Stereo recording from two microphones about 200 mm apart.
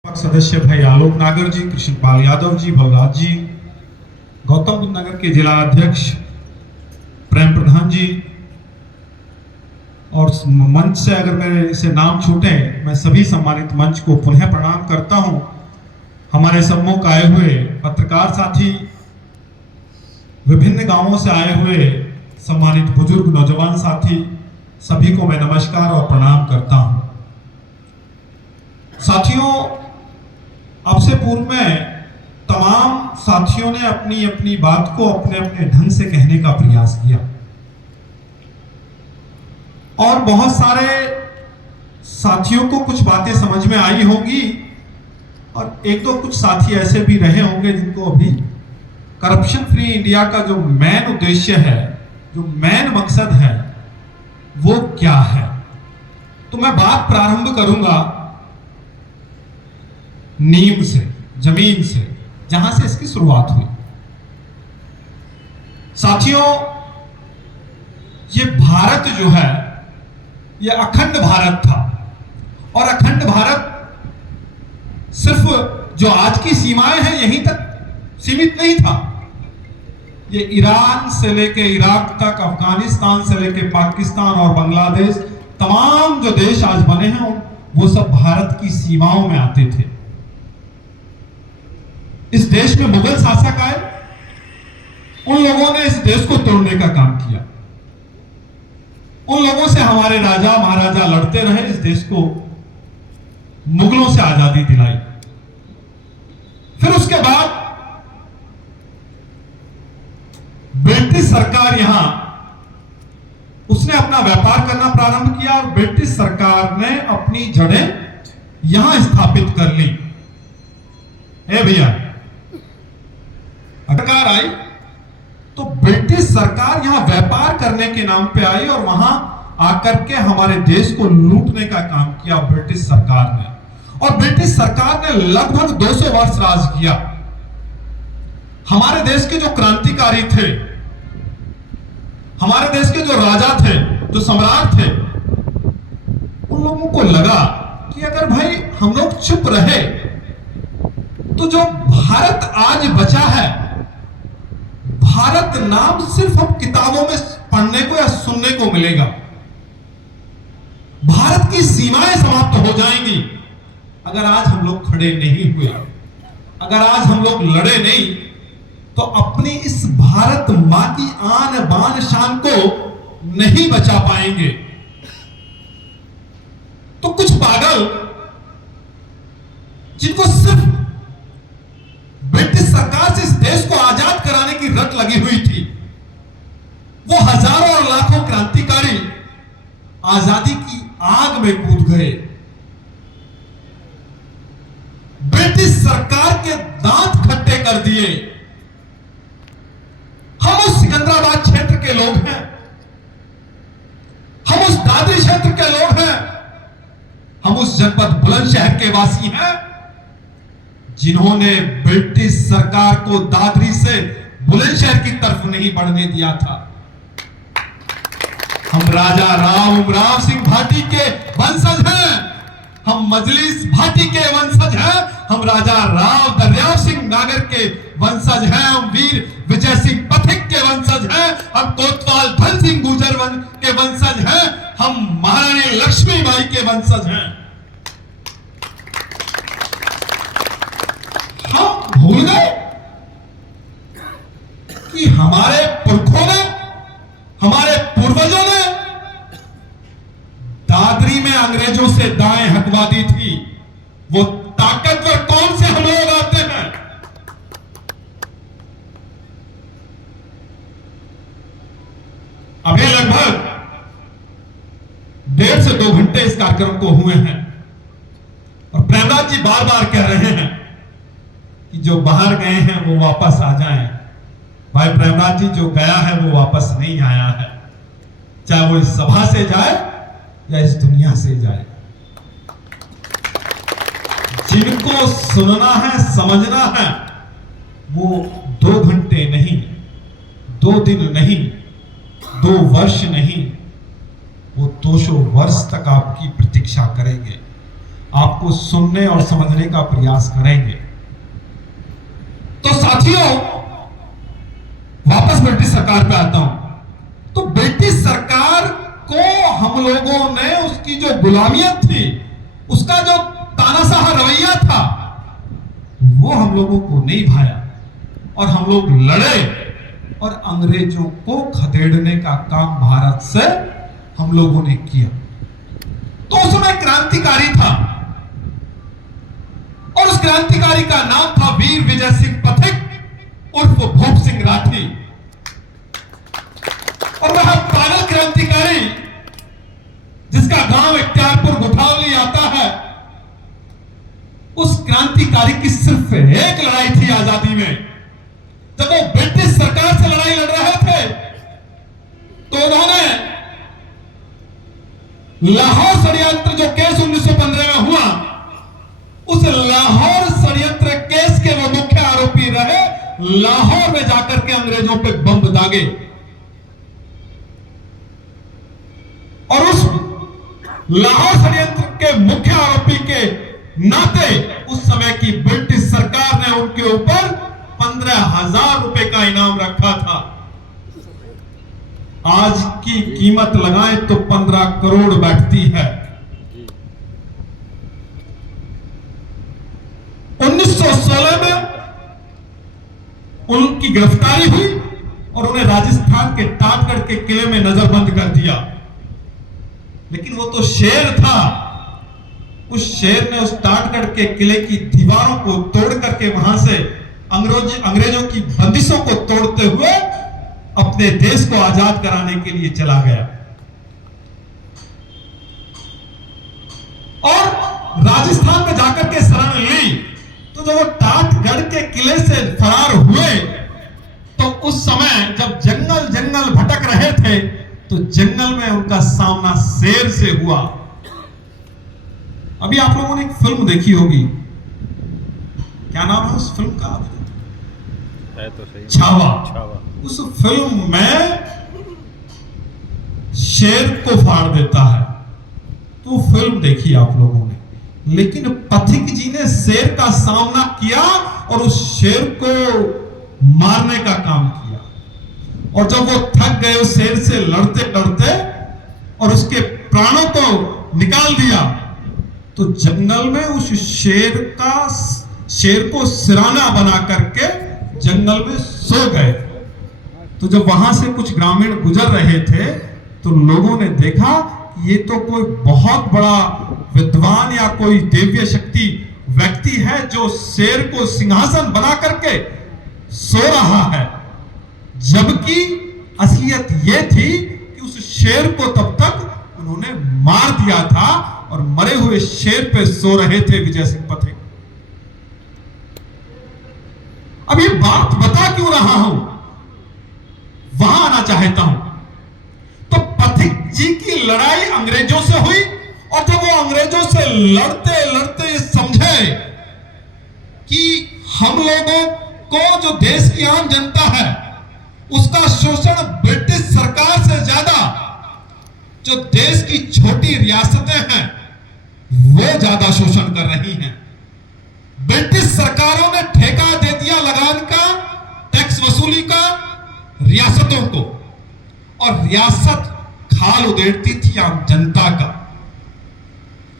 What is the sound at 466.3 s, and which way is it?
A man's voice, 90° left.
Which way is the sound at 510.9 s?
70° left (ahead or behind).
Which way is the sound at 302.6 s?
55° left (ahead or behind).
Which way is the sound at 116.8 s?
55° left (ahead or behind).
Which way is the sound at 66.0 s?
55° left (ahead or behind).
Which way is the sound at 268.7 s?
60° left (ahead or behind).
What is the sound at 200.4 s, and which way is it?
Music, 55° left (ahead or behind).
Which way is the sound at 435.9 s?
55° left (ahead or behind).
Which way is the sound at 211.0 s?
55° left (ahead or behind).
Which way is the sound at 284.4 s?
55° left (ahead or behind).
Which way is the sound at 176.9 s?
55° left (ahead or behind).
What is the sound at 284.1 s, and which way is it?
Applause, 35° left (ahead or behind).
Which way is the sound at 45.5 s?
60° left (ahead or behind).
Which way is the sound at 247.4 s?
60° left (ahead or behind).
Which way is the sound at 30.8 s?
60° left (ahead or behind).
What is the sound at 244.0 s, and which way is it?
Vehicle, 45° right (ahead or behind).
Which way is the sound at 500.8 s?
90° left.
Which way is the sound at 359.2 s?
50° left (ahead or behind).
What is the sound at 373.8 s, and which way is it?
A man's voice, 60° left (ahead or behind).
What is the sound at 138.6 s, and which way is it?
Speech, 55° left (ahead or behind).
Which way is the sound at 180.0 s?
55° left (ahead or behind).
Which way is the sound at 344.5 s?
55° left (ahead or behind).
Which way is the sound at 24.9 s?
55° left (ahead or behind).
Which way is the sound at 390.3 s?
55° left (ahead or behind).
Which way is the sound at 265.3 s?
60° left (ahead or behind).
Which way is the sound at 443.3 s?
60° left (ahead or behind).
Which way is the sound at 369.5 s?
60° left (ahead or behind).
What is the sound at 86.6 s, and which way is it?
A man's voice, 55° left (ahead or behind).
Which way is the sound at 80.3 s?
55° left (ahead or behind).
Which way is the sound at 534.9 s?
65° left (ahead or behind).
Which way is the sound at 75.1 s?
55° left (ahead or behind).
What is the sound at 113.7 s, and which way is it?
A man's voice, 55° left (ahead or behind).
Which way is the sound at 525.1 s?
60° left (ahead or behind).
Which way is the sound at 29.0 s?
55° left (ahead or behind).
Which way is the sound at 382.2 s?
60° left (ahead or behind).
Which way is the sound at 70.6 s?
55° left (ahead or behind).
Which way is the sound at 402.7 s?
60° left (ahead or behind).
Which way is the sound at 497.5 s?
90° left.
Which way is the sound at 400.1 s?
55° left (ahead or behind).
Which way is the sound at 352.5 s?
55° left (ahead or behind).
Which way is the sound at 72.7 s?
55° left (ahead or behind).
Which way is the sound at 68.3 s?
55° left (ahead or behind).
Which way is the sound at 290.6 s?
60° left (ahead or behind).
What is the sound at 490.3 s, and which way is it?
Speech, 90° left.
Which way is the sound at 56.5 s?
55° left (ahead or behind).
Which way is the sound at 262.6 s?
60° left (ahead or behind).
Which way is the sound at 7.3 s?
55° left (ahead or behind).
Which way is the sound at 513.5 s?
70° left (ahead or behind).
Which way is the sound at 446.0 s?
60° left (ahead or behind).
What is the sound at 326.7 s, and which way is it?
Music, 55° left (ahead or behind).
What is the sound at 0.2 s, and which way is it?
A man's voice, 60° left (ahead or behind).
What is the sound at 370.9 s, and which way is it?
Music, 60° left (ahead or behind).